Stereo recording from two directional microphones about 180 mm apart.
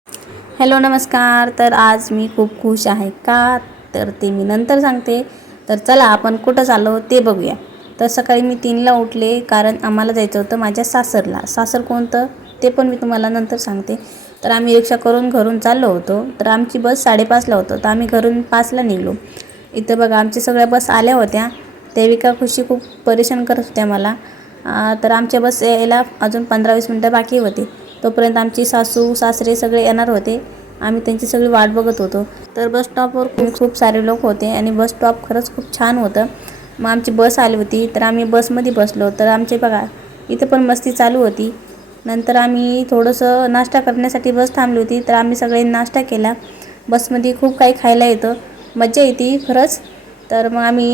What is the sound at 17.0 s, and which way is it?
A woman's voice, 20° right (ahead or behind).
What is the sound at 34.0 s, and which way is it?
A woman's voice, 15° right (ahead or behind).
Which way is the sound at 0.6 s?
20° right (ahead or behind).